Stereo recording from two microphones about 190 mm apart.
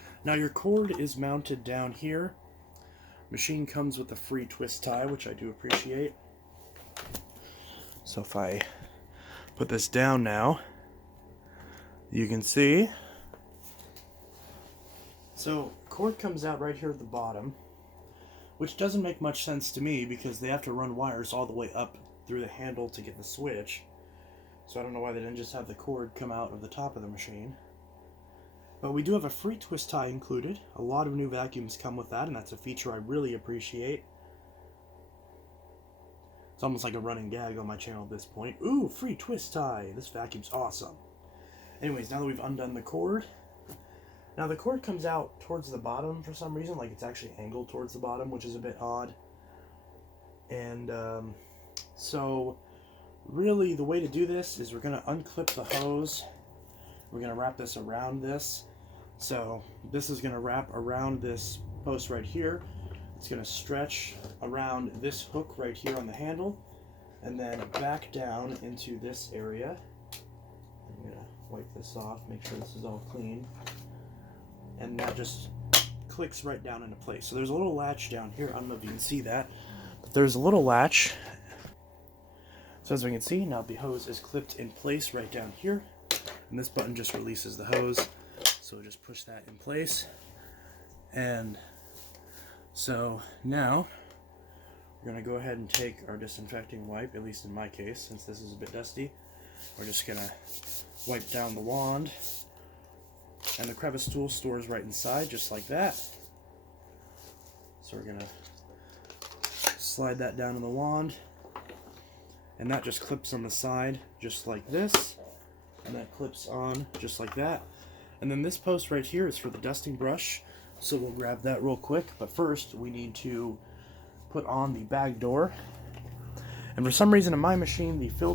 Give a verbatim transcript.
Now your cord is mounted down here. Machine comes with a free twist tie, which I do appreciate. So if I put this down now, you can see. So cord comes out right here at the bottom, which doesn't make much sense to me because they have to run wires all the way up through the handle to get the switch. So I don't know why they didn't just have the cord come out of the top of the machine. But we do have a free twist tie included. A lot of new vacuums come with that, and that's a feature I really appreciate. It's almost like a running gag on my channel at this point. Ooh, free twist tie! This vacuum's awesome. Anyways, now that we've undone the cord, now the cord comes out towards the bottom for some reason, like it's actually angled towards the bottom, which is a bit odd. And um, so really the way to do this is we're going to unclip the hose. We're going to wrap this around this. So this is going to wrap around this post right here. It's going to stretch around this hook right here on the handle and then back down into this area. I'm going to wipe this off, make sure this is all clean. And that just clicks right down into place. So there's a little latch down here. I don't know if you can see that, but there's a little latch. So as we can see, now the hose is clipped in place right down here. And this button just releases the hose. So just push that in place. And so now we're going to go ahead and take our disinfecting wipe, at least in my case, since this is a bit dusty. We're just going to wipe down the wand. And the crevice tool stores right inside, just like that. So we're going to slide that down in the wand. And that just clips on the side, just like this. And that clips on, just like that. And then this post right here is for the dusting brush. So we'll grab that real quick. But first, we need to put on the bag door. And for some reason in my machine, the filter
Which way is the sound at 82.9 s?
15° right (ahead or behind).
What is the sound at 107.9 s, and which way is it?
Speech, 45° right (ahead or behind).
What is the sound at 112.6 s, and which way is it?
Speech, 45° right (ahead or behind).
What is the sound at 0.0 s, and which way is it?
Speech, 45° right (ahead or behind).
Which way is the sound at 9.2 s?
Centre (ahead or behind).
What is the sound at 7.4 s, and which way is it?
Whispering, 35° right (ahead or behind).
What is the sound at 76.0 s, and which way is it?
Speech, 35° right (ahead or behind).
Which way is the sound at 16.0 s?
20° right (ahead or behind).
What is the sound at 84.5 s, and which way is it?
Speech, 40° right (ahead or behind).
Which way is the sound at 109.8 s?
55° right (ahead or behind).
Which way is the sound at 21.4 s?
40° right (ahead or behind).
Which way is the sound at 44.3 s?
15° right (ahead or behind).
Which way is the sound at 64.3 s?
30° right (ahead or behind).